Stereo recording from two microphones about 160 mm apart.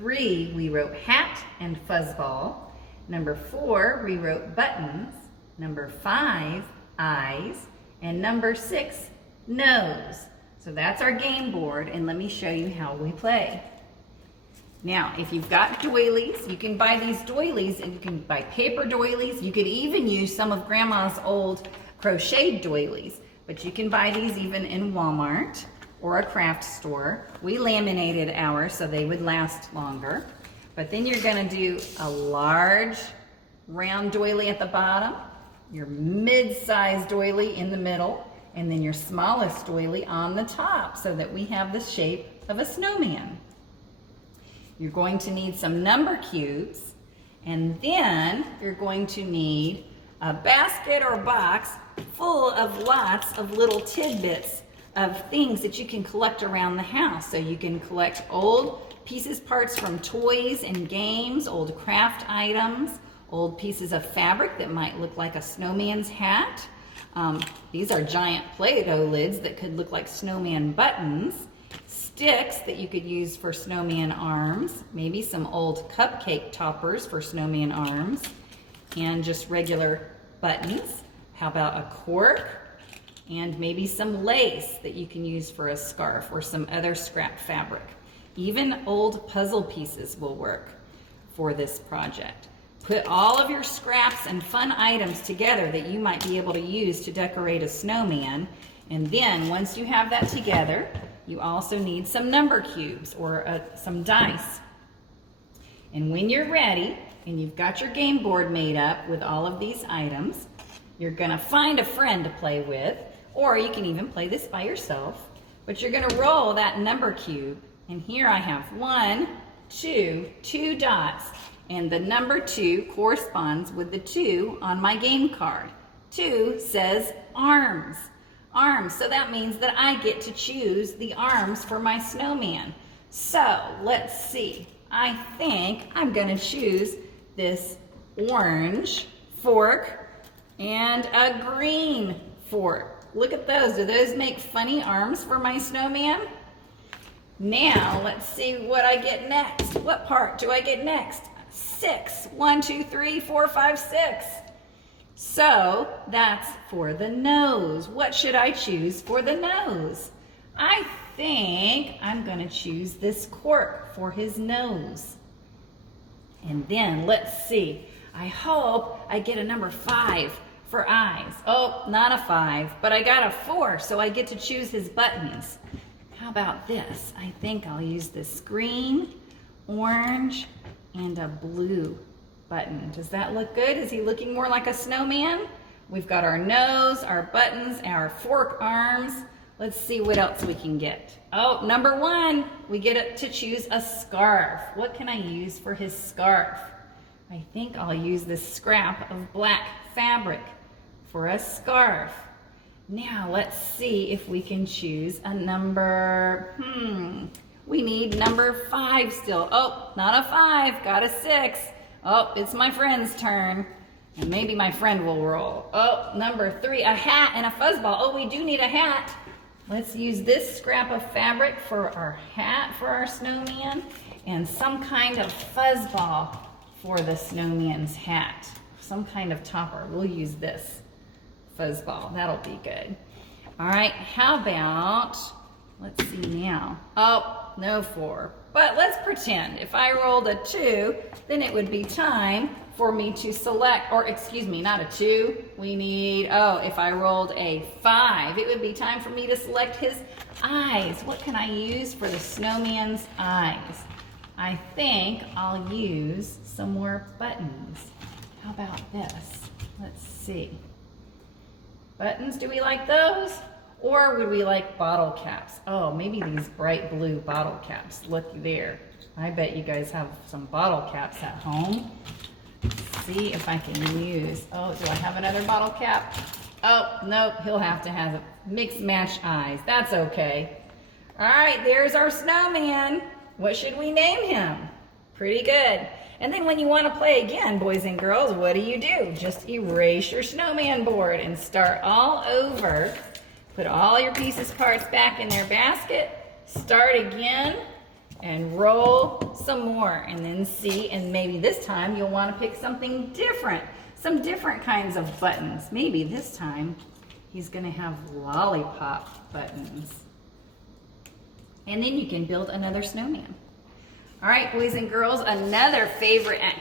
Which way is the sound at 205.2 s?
30° right (ahead or behind).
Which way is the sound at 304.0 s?
20° right (ahead or behind).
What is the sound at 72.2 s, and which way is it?
A woman's voice, 35° right (ahead or behind).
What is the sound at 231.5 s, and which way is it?
A woman's voice, 30° right (ahead or behind).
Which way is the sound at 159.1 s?
40° right (ahead or behind).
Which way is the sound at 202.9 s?
35° right (ahead or behind).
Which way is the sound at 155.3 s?
35° right (ahead or behind).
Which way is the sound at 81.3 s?
35° right (ahead or behind).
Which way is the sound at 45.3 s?
35° right (ahead or behind).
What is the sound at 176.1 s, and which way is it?
A woman's voice, 35° right (ahead or behind).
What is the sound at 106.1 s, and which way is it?
A woman's voice, 35° right (ahead or behind).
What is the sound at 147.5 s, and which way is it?
A woman's voice, 35° right (ahead or behind).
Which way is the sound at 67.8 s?
35° right (ahead or behind).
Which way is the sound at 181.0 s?
35° right (ahead or behind).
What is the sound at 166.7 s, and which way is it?
A woman's voice, 35° right (ahead or behind).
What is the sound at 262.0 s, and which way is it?
A woman's voice, 35° right (ahead or behind).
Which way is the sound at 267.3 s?
35° right (ahead or behind).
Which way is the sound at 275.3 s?
40° right (ahead or behind).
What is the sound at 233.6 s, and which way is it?
A woman's voice, 35° right (ahead or behind).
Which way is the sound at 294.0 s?
45° right (ahead or behind).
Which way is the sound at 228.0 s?
40° right (ahead or behind).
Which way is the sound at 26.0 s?
20° right (ahead or behind).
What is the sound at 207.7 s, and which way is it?
Speech, 30° right (ahead or behind).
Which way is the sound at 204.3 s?
45° right (ahead or behind).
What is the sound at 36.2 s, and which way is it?
Speech, 25° right (ahead or behind).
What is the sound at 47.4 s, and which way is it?
A woman's voice, 35° right (ahead or behind).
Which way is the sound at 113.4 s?
40° right (ahead or behind).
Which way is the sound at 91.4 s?
35° right (ahead or behind).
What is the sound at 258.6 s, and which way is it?
A woman's voice, 35° right (ahead or behind).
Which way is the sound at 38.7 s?
30° right (ahead or behind).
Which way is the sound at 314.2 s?
20° right (ahead or behind).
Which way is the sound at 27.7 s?
20° right (ahead or behind).